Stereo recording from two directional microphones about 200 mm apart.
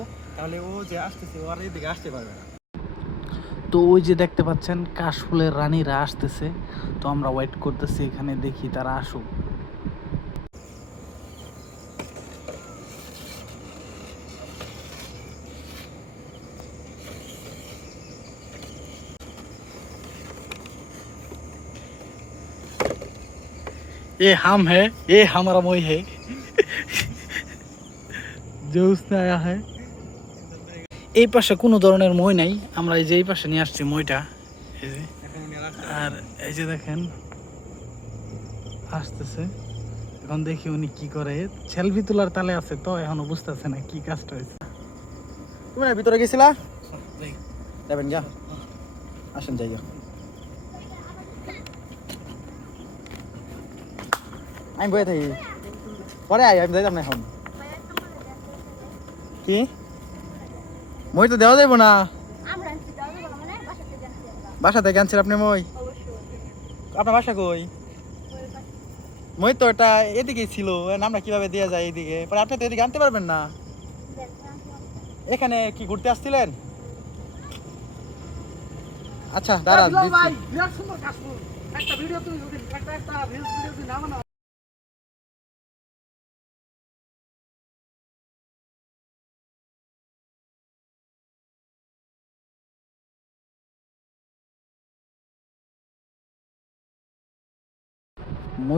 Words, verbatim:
তাহলে ও যে আসতেছে ওর এদিকে আসতে পারবে না। তো ওই যে দেখতে পাচ্ছেন কাশফুলের রানীরা আসতেছে, তো আমরা ওয়েট করতেছি এখানে, দেখি তারা আসুক। ये हम है, ये हमारा मोई है जो उसने आया है। এই পাশে কোনো ধরনের মই নাই, আমরা এই যে এই পাশে নিয়ে আসছি মইটা। আর এই যে দেখেন আসতেছে, এখন দেখি উনি কি করে। সেলফি তোলার তালে আছে তো এখনো বুঝতেছে না কি কাজটা হয়েছে। তুমি না ভিতরে গেছিলা? যাবেন যা, আসেন যাই। আমি বয়ে থাকি, পরে আই, আমি যাইতাম না এখন। কি মই তো দেওয়া যাইব না, বাসা থেকে আনছেন আপনি মই? আপনার বাসা কই? মই তো এটা এদিকেই ছিল, নামটা কিভাবে দেওয়া যায় এইদিকে? পরে আপনি তো এদিকে আনতে পারবেন না। এখানে কি ঘুরতে আসছিলেন? আচ্ছা দাঁড়ান, একটা ভিডিও তুমি একটা একটা রিলস ভিডিও তুমি নাও না। মই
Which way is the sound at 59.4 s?
20° left (ahead or behind).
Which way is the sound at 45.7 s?
30° left (ahead or behind).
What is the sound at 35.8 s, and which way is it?
Speech, centre (ahead or behind).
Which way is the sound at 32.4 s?
25° right (ahead or behind).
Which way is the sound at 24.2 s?
5° right (ahead or behind).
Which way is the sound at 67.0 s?
30° left (ahead or behind).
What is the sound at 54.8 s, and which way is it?
Speech, 25° left (ahead or behind).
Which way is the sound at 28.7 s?
Centre (ahead or behind).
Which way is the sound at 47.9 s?
20° left (ahead or behind).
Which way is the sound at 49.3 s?
25° left (ahead or behind).